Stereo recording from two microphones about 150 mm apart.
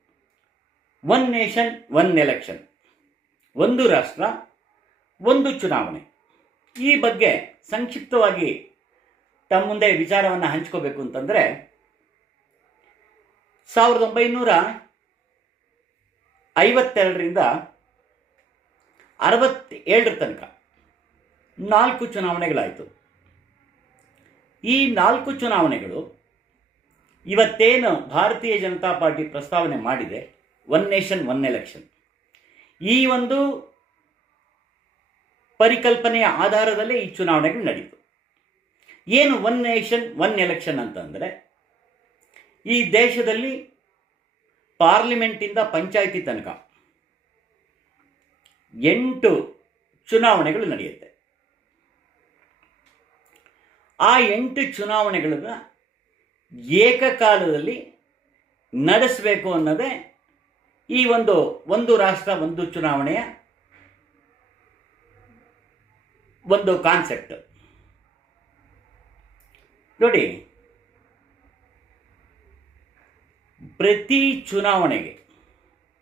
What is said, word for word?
One nation one election, ಒಂದು ರಾಷ್ಟ್ರ ಒಂದು ಚುನಾವಣೆ, ಈ ಬಗ್ಗೆ ಸಂಕ್ಷಿಪ್ತವಾಗಿ ತಮ್ಮ ಮುಂದೆ ವಿಚಾರವನ್ನು ಹಂಚ್ಕೋಬೇಕು ಅಂತಂದರೆ, ಸಾವಿರದ ಒಂಬೈನೂರ ಐವತ್ತೆರಡರಿಂದ ಅರವತ್ತೇಳರ ತನಕ ನಾಲ್ಕು ಚುನಾವಣೆಗಳಾಯಿತು. ಈ ನಾಲ್ಕು ಚುನಾವಣೆಗಳು ಇವತ್ತೇನು ಭಾರತೀಯ ಜನತಾ ಪಾರ್ಟಿ ಪ್ರಸ್ತಾವನೆ ಮಾಡಿದೆ, ಒನ್ ನೇಷನ್ ಒನ್ ಎಲೆಕ್ಷನ್, ಈ ಒಂದು ಪರಿಕಲ್ಪನೆಯ ಆಧಾರದಲ್ಲೇ ಈ ಚುನಾವಣೆಗಳು ನಡೀತು. ಏನು ಒನ್ ನೇಷನ್ ಒನ್ ಎಲೆಕ್ಷನ್ ಅಂತಂದರೆ, ಈ ದೇಶದಲ್ಲಿ ಪಾರ್ಲಿಮೆಂಟಿಂದ ಪಂಚಾಯಿತಿ ತನಕ ಎಂಟು ಚುನಾವಣೆಗಳು ನಡೆಯುತ್ತೆ. ಆ ಎಂಟು ಚುನಾವಣೆಗಳನ್ನು ಏಕಕಾಲದಲ್ಲಿ ನಡೆಸಬೇಕು ಅನ್ನೋದೇ ಈ ಒಂದು ಒಂದು ರಾಷ್ಟ್ರ ಒಂದು ಚುನಾವಣೆಯ ಒಂದು ಕಾನ್ಸೆಪ್ಟ್. ನೋಡಿ, ಪ್ರತಿ ಚುನಾವಣೆಗೆ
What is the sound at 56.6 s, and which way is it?
Speech, 35° left (ahead or behind).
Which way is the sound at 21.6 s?
35° left (ahead or behind).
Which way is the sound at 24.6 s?
35° left (ahead or behind).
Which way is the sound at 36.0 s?
35° left (ahead or behind).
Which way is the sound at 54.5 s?
40° left (ahead or behind).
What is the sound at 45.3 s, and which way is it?
Speech, 35° left (ahead or behind).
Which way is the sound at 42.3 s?
35° left (ahead or behind).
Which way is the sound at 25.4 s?
10° right (ahead or behind).